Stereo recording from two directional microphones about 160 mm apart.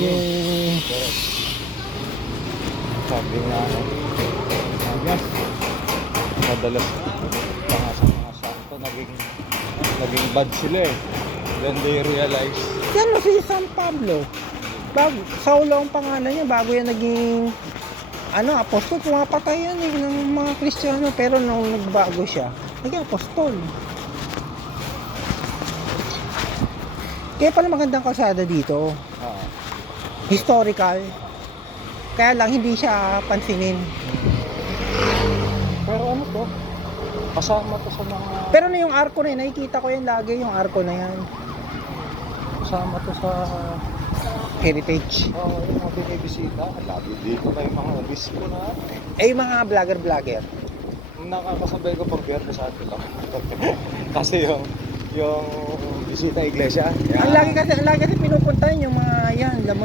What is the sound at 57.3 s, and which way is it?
Speech, 90° right.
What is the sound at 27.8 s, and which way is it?
A woman's voice, 80° right.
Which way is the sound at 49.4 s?
90° right.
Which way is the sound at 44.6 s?
90° right.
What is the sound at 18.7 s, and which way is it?
Speech, 45° right (ahead or behind).